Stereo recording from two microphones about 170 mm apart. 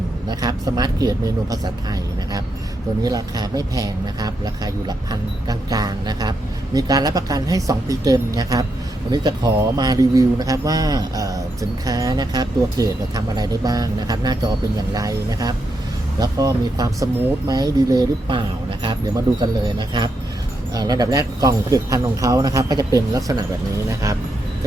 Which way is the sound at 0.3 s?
25° right (ahead or behind).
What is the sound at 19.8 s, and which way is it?
Speech, 25° right (ahead or behind).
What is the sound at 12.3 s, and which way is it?
Speech, 25° right (ahead or behind).